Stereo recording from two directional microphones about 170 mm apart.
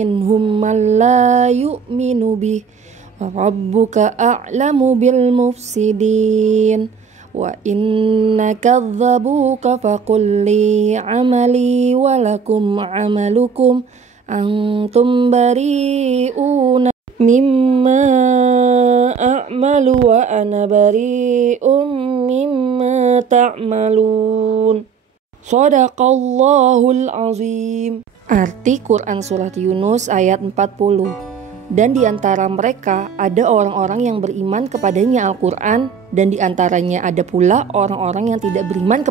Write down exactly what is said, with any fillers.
minhum man la yu'minu bih rabbuka a'lamu bil mufsidin wa inna kadzabuka faqul li amali wa lakum amalukum antum bari'una mimma a'malu wa ana bari'um mimma ta'malun. Shadaqallahul azim. Arti Quran Surat Yunus ayat empat puluh. Dan di antara mereka ada orang-orang yang beriman kepadanya Al-Quran, dan di antaranya ada pula orang-orang yang tidak beriman kepadanya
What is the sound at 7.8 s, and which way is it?
Mantra, 30° right (ahead or behind).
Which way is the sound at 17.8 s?
45° right (ahead or behind).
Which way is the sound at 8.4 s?
45° right (ahead or behind).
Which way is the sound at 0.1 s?
30° right (ahead or behind).